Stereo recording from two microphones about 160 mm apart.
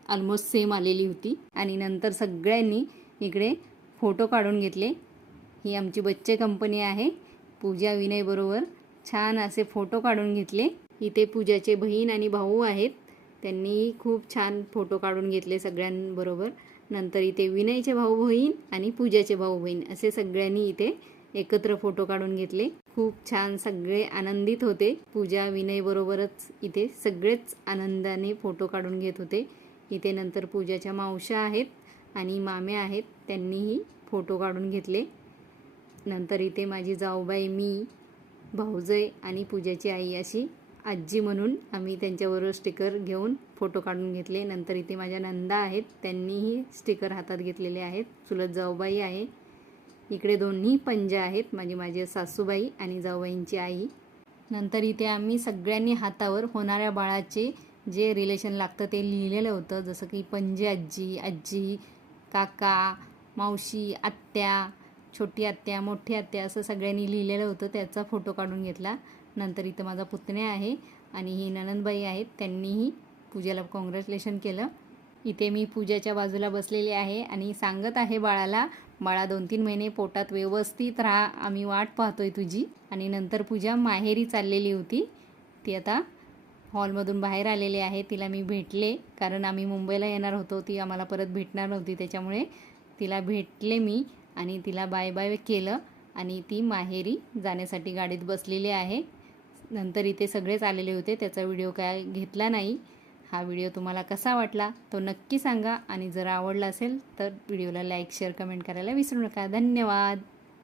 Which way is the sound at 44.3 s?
15° right (ahead or behind).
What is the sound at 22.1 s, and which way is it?
A woman's voice, 20° right (ahead or behind).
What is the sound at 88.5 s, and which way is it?
A woman's voice, 25° right (ahead or behind).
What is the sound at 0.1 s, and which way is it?
A woman's voice, 25° right (ahead or behind).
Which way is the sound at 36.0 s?
20° right (ahead or behind).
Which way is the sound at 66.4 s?
25° right (ahead or behind).